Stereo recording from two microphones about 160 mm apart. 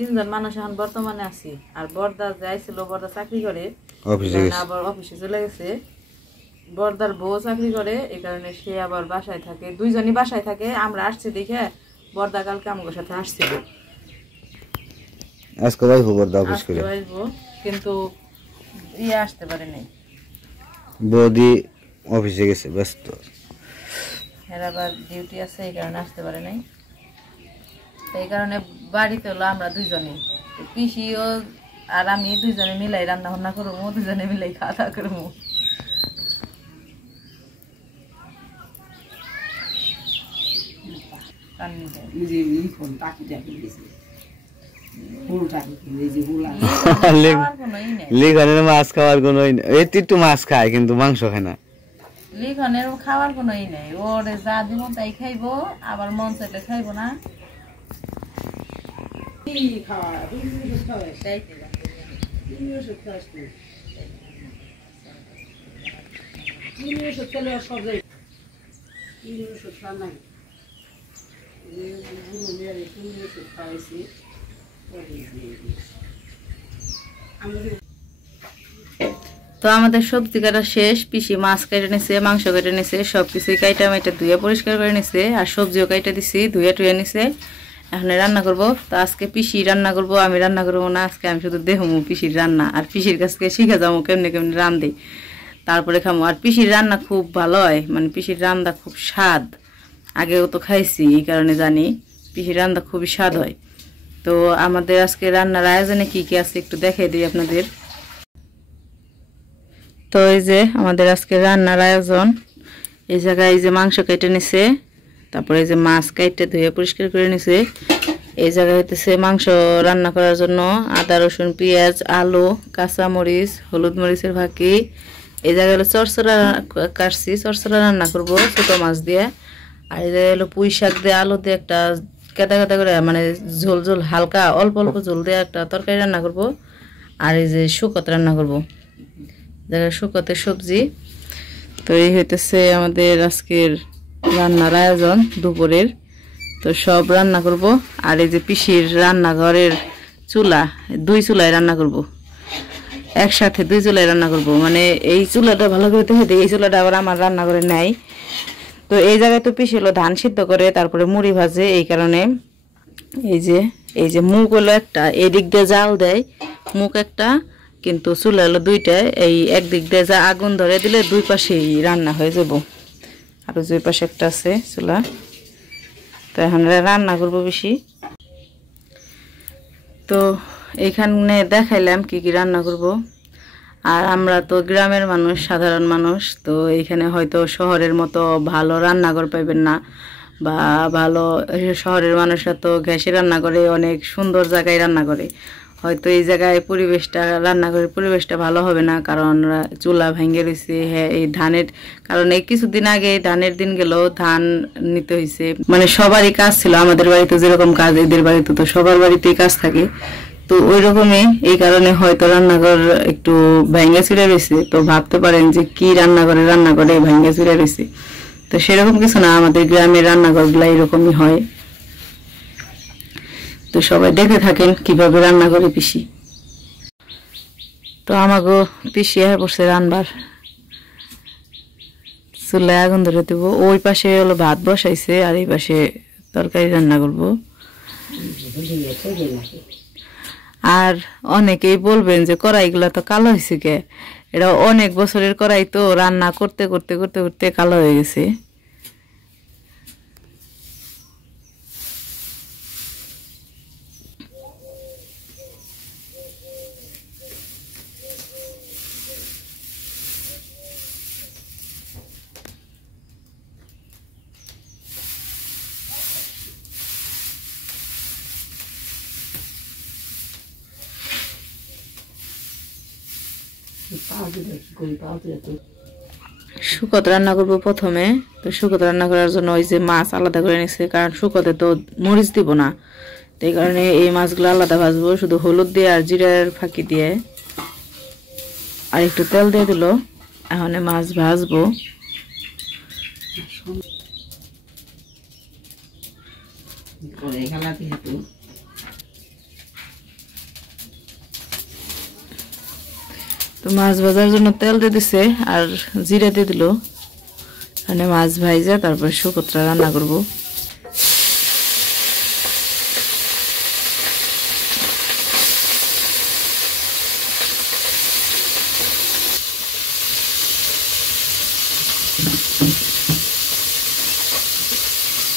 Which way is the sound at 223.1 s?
5° right (ahead or behind).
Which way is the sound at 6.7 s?
Centre (ahead or behind).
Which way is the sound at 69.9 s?
5° left (ahead or behind).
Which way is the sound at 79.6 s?
5° right (ahead or behind).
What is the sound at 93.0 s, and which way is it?
Speech, 10° right (ahead or behind).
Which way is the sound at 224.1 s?
Centre (ahead or behind).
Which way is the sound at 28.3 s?
Centre (ahead or behind).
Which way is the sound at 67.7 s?
35° left (ahead or behind).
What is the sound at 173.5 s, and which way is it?
Speech, 5° left (ahead or behind).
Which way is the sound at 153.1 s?
5° left (ahead or behind).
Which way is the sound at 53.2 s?
Centre (ahead or behind).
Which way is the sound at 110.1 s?
10° right (ahead or behind).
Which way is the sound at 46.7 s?
10° right (ahead or behind).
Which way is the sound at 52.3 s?
5° left (ahead or behind).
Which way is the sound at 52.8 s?
20° right (ahead or behind).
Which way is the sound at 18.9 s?
Centre (ahead or behind).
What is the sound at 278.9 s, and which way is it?
Speech, 5° left (ahead or behind).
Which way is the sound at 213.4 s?
25° left (ahead or behind).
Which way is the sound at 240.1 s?
10° left (ahead or behind).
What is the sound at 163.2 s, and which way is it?
Speech, centre (ahead or behind).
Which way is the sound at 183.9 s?
5° right (ahead or behind).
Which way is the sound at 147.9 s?
5° right (ahead or behind).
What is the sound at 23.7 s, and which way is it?
Speech, 10° right (ahead or behind).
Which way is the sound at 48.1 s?
10° right (ahead or behind).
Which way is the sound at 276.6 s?
Centre (ahead or behind).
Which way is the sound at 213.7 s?
Centre (ahead or behind).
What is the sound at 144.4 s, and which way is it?
Speech, 30° right (ahead or behind).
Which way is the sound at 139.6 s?
Centre (ahead or behind).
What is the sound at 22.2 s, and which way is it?
Speech, 15° right (ahead or behind).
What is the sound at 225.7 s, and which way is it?
A man's voice, 5° right (ahead or behind).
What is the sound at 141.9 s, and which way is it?
Speech, 15° right (ahead or behind).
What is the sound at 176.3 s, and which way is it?
Speech, 5° left (ahead or behind).